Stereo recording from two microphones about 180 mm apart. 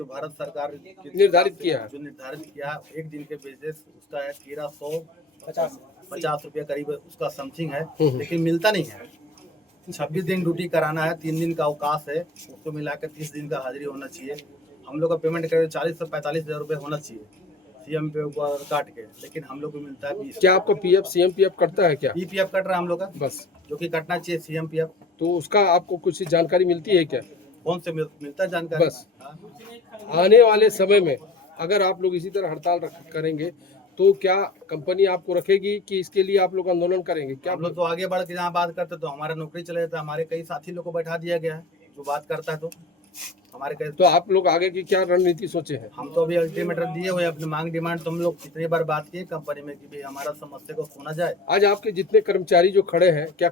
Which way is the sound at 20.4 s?
60° left (ahead or behind).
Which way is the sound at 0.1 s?
5° right (ahead or behind).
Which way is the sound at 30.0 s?
55° left (ahead or behind).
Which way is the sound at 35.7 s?
60° left (ahead or behind).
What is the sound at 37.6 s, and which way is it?
Speech, centre (ahead or behind).